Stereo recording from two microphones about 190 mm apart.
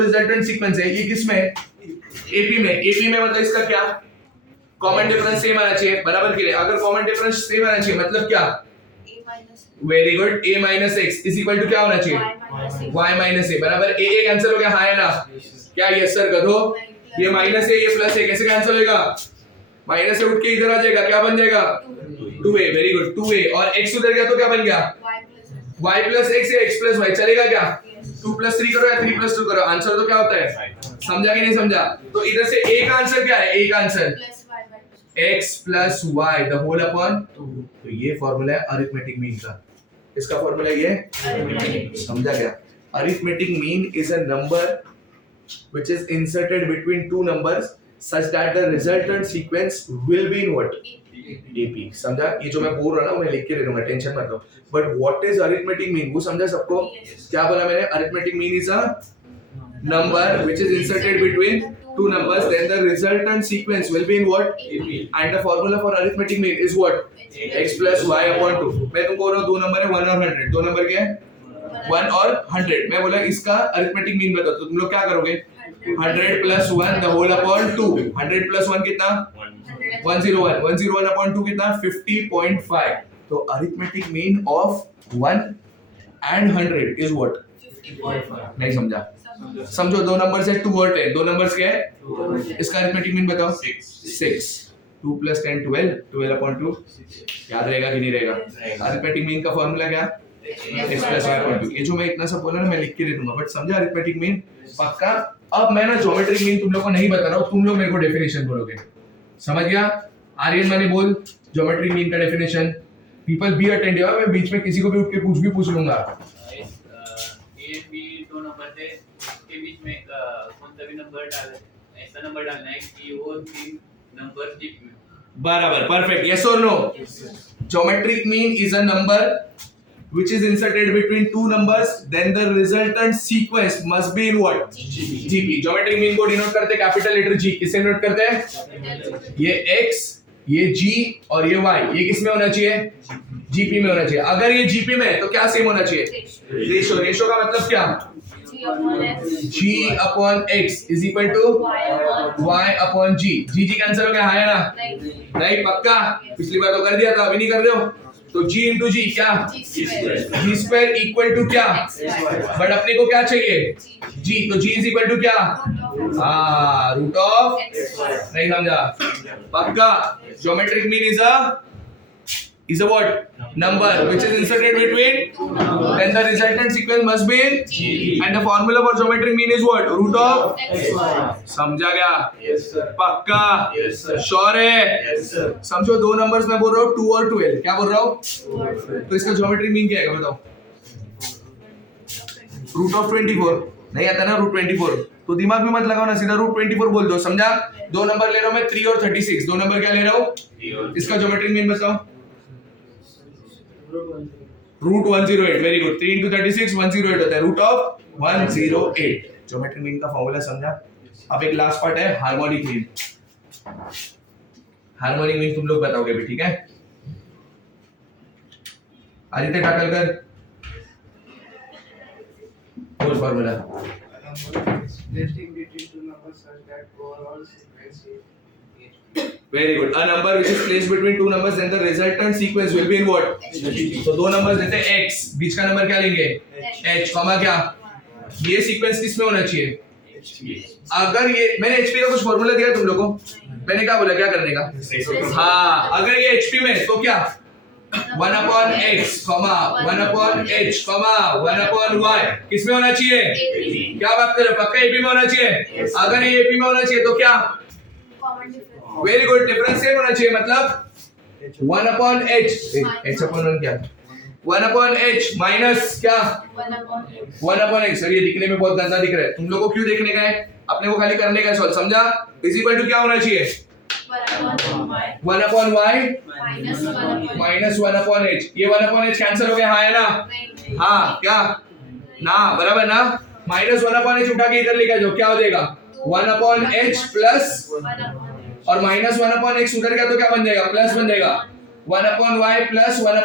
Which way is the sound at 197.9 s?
25° left (ahead or behind).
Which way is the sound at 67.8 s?
20° right (ahead or behind).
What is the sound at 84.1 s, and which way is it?
Speech, 5° right (ahead or behind).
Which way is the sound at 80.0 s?
35° right (ahead or behind).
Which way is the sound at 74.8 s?
30° right (ahead or behind).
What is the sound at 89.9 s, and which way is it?
A man's voice, 20° left (ahead or behind).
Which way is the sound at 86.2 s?
30° left (ahead or behind).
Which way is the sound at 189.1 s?
40° left (ahead or behind).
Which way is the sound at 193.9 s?
20° right (ahead or behind).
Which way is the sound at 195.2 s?
5° left (ahead or behind).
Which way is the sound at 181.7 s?
10° right (ahead or behind).